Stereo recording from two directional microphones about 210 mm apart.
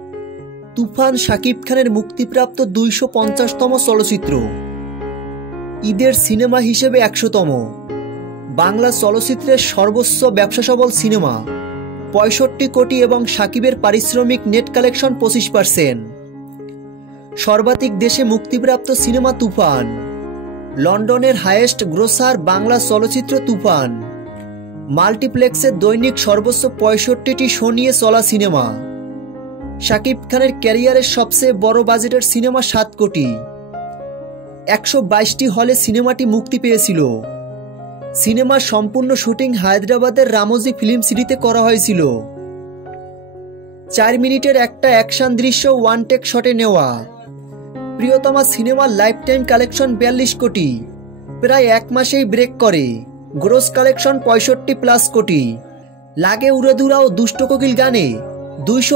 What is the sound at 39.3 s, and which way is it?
Speech, 50° right (ahead or behind).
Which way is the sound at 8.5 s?
50° right (ahead or behind).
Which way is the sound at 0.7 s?
50° right (ahead or behind).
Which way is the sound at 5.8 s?
50° right (ahead or behind).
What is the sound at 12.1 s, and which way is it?
Speech, 45° right (ahead or behind).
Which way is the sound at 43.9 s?
50° right (ahead or behind).